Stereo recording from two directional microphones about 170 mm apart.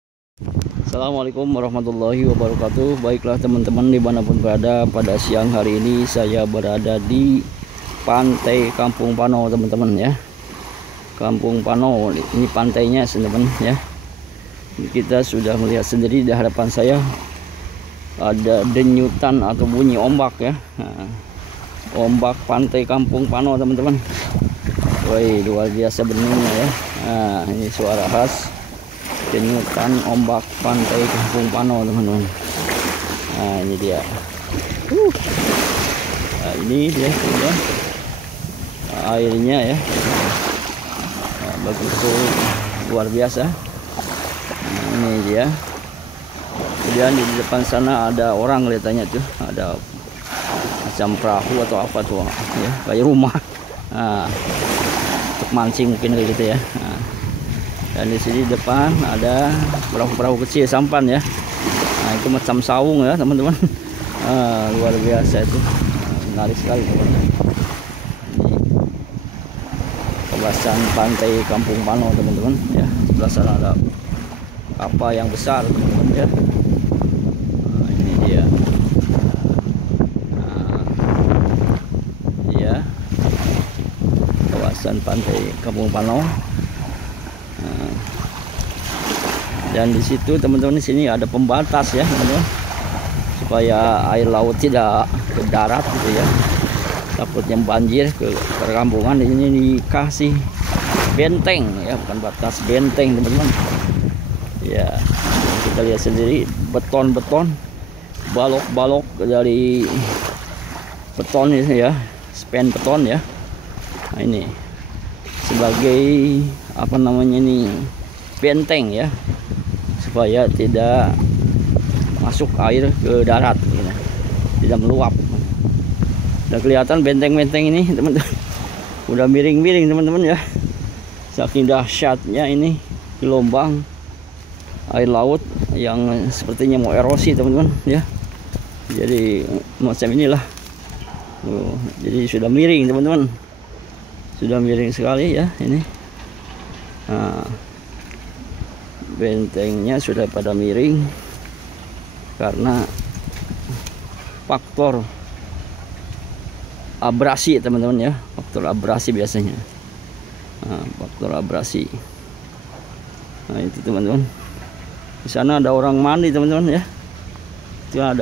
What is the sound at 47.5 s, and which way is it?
Speech, 5° right (ahead or behind).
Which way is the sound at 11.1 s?
15° right (ahead or behind).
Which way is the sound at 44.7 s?
10° right (ahead or behind).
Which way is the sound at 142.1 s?
10° right (ahead or behind).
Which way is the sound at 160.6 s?
10° right (ahead or behind).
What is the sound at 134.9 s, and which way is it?
Speech, 10° right (ahead or behind).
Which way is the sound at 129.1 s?
15° right (ahead or behind).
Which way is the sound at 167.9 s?
5° right (ahead or behind).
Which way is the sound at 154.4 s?
15° right (ahead or behind).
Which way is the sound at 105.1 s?
20° right (ahead or behind).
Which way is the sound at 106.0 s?
5° right (ahead or behind).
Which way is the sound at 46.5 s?
35° left (ahead or behind).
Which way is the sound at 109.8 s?
25° right (ahead or behind).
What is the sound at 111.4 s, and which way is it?
Speech, 10° right (ahead or behind).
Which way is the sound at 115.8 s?
10° right (ahead or behind).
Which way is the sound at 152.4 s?
15° right (ahead or behind).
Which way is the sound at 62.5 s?
5° right (ahead or behind).